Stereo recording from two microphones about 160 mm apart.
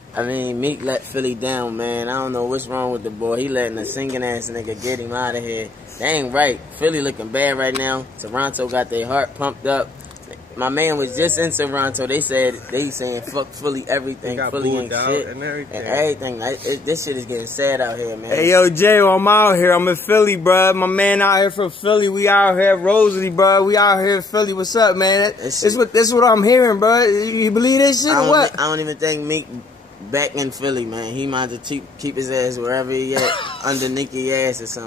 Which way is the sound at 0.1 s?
10° right (ahead or behind).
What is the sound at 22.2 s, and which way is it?
Speech, 15° left (ahead or behind).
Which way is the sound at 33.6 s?
20° right (ahead or behind).